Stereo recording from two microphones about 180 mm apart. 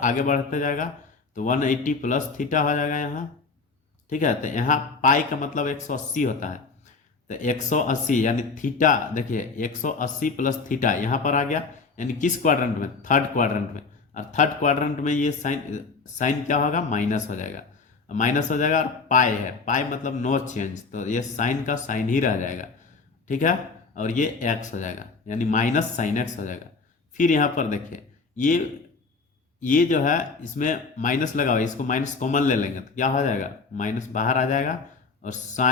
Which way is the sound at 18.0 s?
45° left (ahead or behind).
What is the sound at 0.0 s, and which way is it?
Speech, 45° left (ahead or behind).